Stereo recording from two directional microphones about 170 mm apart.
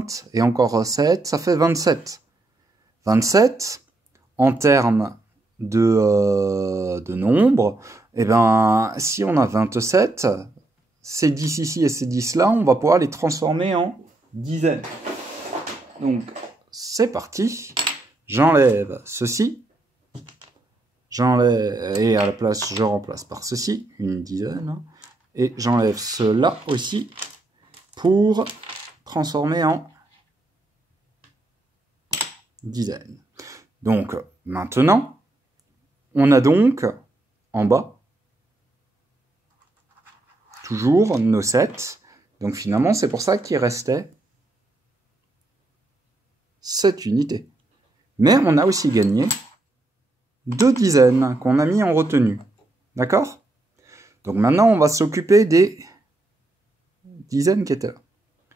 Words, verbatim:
et encore sept, ça fait vingt-sept. vingt-sept, en termes de, euh, de nombre, eh ben, si on a vingt-sept, ces dix ici et ces dix là, on va pouvoir les transformer en dizaines. Donc, c'est parti. J'enlève ceci. J'enlève, et à la place, je remplace par ceci, une dizaine. Et j'enlève cela aussi pour transformer en dizaines. Donc, maintenant, on a donc en bas toujours nos sept. Donc finalement, c'est pour ça qu'il restait sept unités. Mais on a aussi gagné deux dizaines qu'on a mis en retenue. D'accord? Donc maintenant, on va s'occuper des dizaines qui étaient là.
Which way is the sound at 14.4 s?
45° right (ahead or behind).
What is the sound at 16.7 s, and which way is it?
Speech, 20° right (ahead or behind).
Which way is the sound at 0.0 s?
20° right (ahead or behind).